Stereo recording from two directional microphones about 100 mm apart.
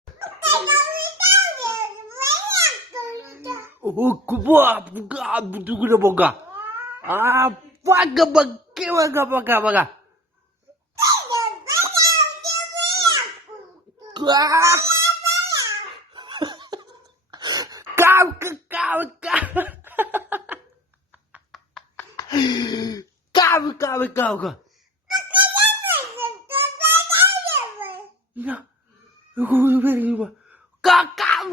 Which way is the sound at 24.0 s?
15° left (ahead or behind).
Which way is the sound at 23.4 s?
25° left (ahead or behind).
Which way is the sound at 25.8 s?
20° right (ahead or behind).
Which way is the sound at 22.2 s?
45° left (ahead or behind).